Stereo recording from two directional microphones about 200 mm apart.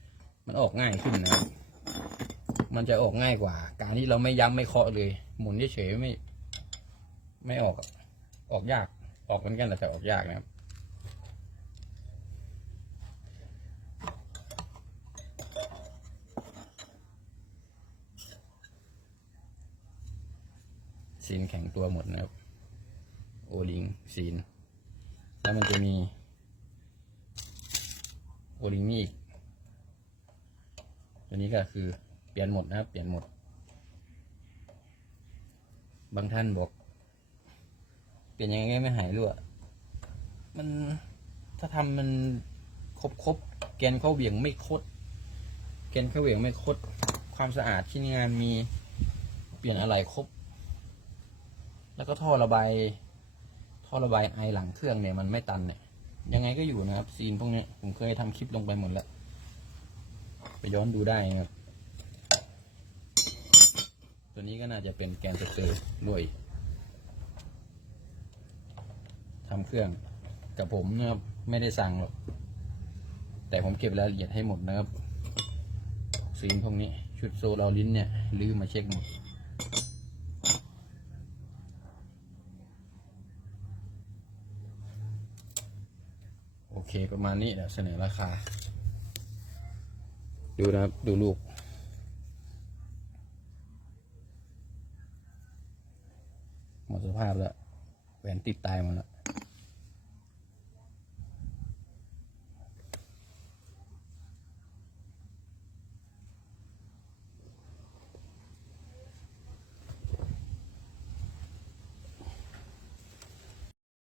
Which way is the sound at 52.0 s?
35° right (ahead or behind).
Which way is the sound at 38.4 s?
30° right (ahead or behind).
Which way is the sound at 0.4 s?
40° right (ahead or behind).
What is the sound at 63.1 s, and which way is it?
Clink, 15° left (ahead or behind).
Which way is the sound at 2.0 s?
5° left (ahead or behind).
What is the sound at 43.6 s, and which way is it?
Speech, 35° right (ahead or behind).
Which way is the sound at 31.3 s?
35° right (ahead or behind).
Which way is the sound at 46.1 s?
40° right (ahead or behind).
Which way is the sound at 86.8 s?
35° right (ahead or behind).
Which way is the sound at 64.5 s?
35° right (ahead or behind).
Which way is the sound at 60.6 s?
35° right (ahead or behind).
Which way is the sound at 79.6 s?
30° left (ahead or behind).